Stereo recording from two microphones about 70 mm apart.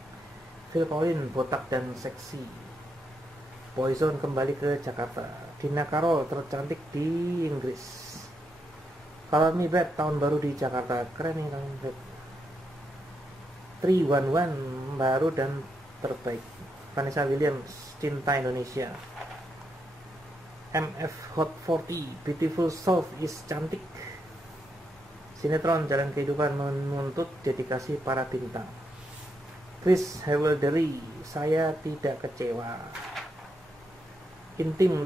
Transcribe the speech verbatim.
Phil Collins, botak dan seksi. Poison kembali ke Jakarta. Gina Carano tercantik di Inggris. Call Me Bad, tahun baru di Jakarta. Keren nih Kang Bad. tiga satu satu, baru dan terbaik. Vanessa Williams, Cinta Indonesia. M F Hot empat puluh, Beautiful Soul is cantik. Sinetron Jalan Kehidupan menuntut dedikasi para bintang. Chris Hewalderi, Saya Tidak Kecewa. Intim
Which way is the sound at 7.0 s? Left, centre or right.
Right.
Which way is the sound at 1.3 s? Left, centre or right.
Right.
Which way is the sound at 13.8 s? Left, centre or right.
Right.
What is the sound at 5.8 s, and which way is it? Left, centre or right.
Mantra, right.